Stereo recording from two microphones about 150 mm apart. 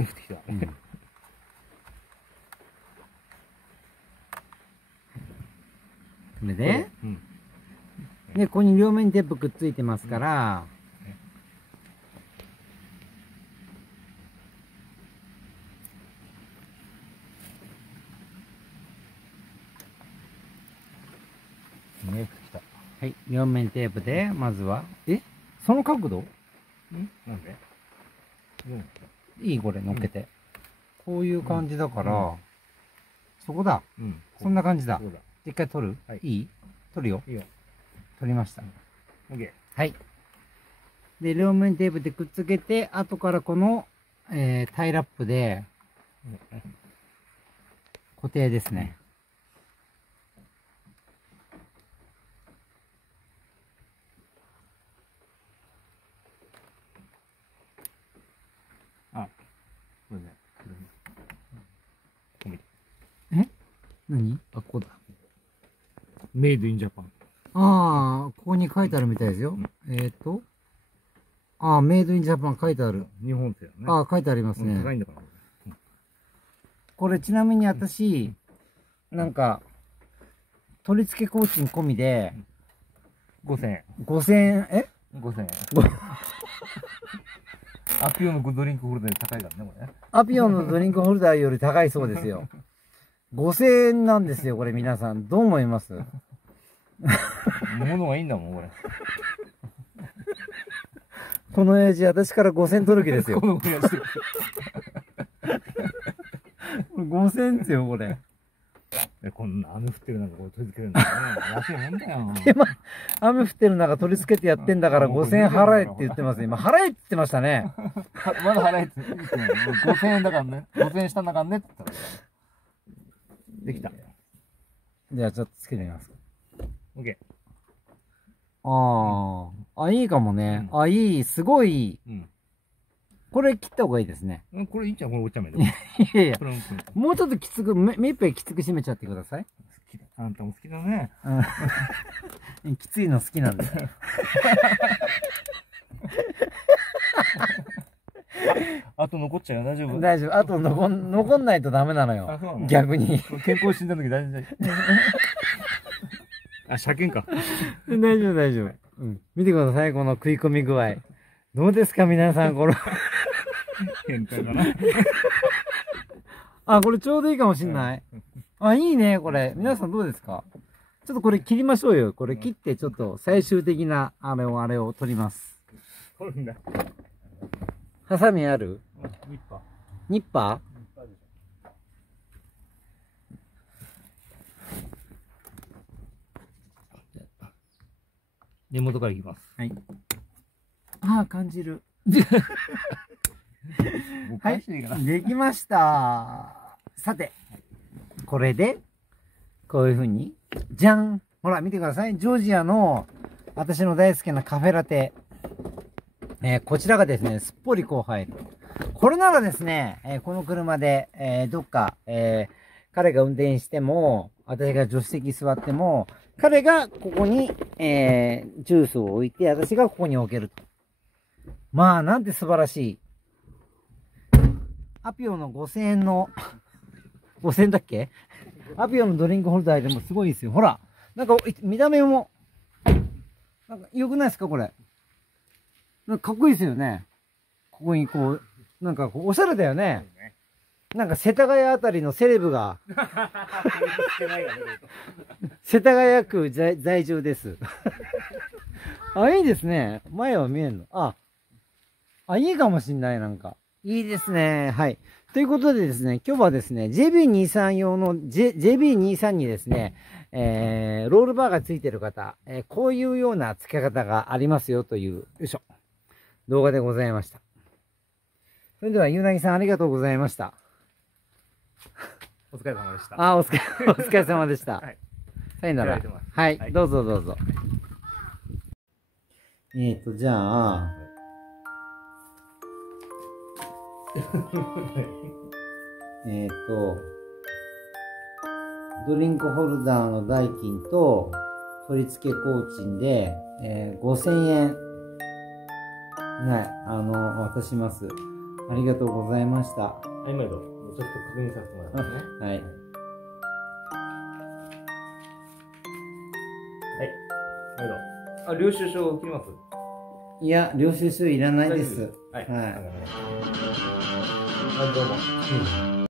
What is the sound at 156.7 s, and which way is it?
Speech, 90° left.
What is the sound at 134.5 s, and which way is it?
Speech, 90° left.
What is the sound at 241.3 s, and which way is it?
Speech, centre (ahead or behind).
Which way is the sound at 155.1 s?
5° left (ahead or behind).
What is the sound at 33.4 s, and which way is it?
Speech, centre (ahead or behind).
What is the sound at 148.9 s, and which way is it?
Speech, 80° left.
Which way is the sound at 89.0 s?
5° left (ahead or behind).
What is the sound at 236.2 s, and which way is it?
Speech, 10° right (ahead or behind).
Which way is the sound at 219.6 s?
20° left (ahead or behind).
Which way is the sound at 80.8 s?
10° left (ahead or behind).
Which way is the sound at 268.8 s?
20° left (ahead or behind).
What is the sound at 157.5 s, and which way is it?
Speech, 10° left (ahead or behind).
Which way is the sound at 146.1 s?
25° left (ahead or behind).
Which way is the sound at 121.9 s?
15° left (ahead or behind).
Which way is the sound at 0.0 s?
80° left.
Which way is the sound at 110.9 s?
10° left (ahead or behind).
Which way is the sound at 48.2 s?
5° left (ahead or behind).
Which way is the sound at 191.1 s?
20° left (ahead or behind).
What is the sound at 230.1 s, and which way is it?
Speech, 5° left (ahead or behind).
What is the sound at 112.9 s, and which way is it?
Speech, 5° left (ahead or behind).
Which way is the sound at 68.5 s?
20° left (ahead or behind).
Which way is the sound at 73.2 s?
90° left.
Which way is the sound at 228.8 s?
20° left (ahead or behind).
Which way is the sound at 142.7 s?
15° left (ahead or behind).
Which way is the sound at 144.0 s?
15° left (ahead or behind).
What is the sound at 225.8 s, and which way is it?
Speech, centre (ahead or behind).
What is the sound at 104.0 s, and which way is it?
Fowl, 10° left (ahead or behind).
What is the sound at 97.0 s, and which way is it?
Speech, 15° left (ahead or behind).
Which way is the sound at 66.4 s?
70° left (ahead or behind).